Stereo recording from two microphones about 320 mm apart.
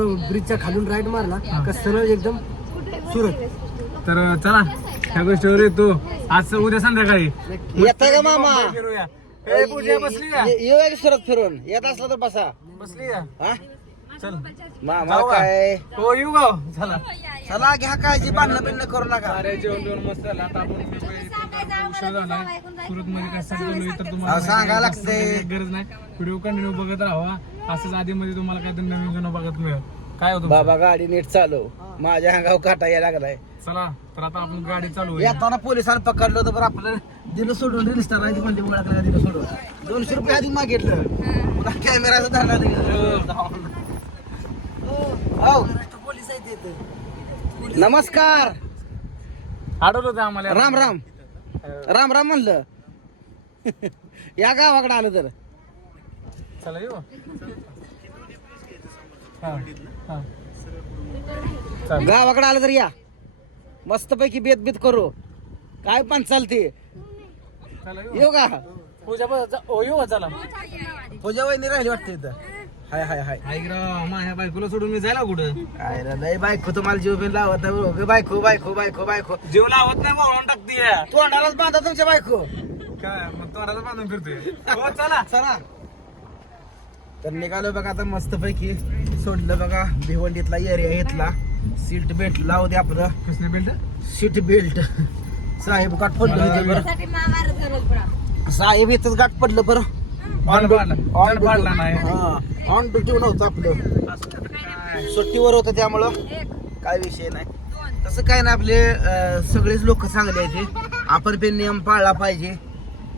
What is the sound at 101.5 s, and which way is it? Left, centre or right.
Speech, centre.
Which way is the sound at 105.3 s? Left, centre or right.
Right.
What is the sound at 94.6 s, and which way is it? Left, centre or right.
A man's voice, centre.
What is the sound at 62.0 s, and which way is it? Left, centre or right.
Speech, right.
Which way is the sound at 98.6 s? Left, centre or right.
Centre.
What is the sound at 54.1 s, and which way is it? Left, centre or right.
Speech, right.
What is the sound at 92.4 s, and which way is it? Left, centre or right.
A man's voice, centre.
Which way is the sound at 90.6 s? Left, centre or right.
Centre.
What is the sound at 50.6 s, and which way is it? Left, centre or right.
Speech, right.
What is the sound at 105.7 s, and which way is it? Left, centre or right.
A man's voice, centre.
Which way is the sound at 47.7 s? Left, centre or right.
Right.